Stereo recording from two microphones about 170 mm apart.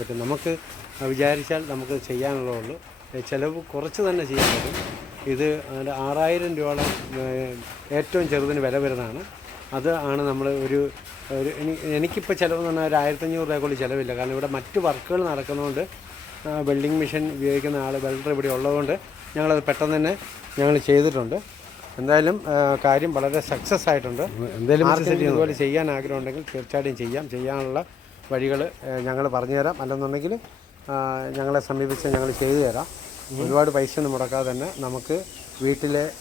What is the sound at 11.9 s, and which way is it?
Speech, 10° right (ahead or behind).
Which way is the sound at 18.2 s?
5° right (ahead or behind).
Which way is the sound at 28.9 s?
20° right (ahead or behind).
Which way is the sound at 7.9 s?
10° right (ahead or behind).